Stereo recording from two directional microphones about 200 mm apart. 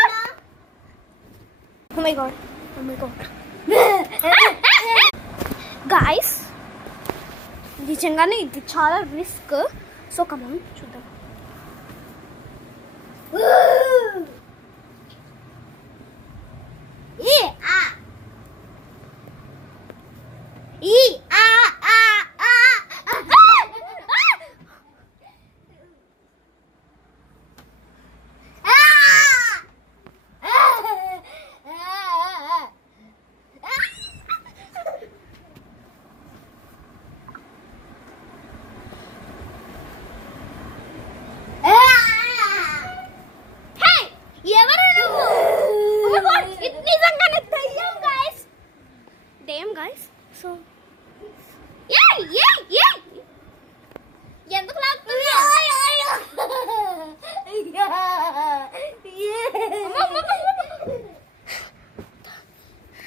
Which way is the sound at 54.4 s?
5° left (ahead or behind).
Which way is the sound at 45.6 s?
20° left (ahead or behind).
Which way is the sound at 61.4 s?
25° left (ahead or behind).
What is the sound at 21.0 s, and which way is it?
Baby cry, 5° right (ahead or behind).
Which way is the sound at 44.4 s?
30° left (ahead or behind).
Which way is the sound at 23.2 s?
5° right (ahead or behind).